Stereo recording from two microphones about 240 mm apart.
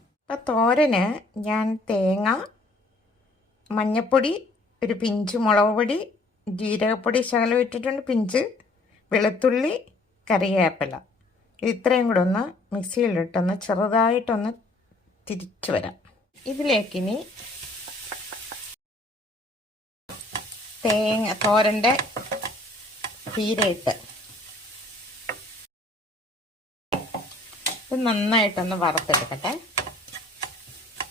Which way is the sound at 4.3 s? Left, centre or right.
Centre.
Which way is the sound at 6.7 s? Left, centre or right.
Centre.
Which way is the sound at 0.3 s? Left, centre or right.
Centre.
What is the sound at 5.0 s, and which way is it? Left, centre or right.
Speech, centre.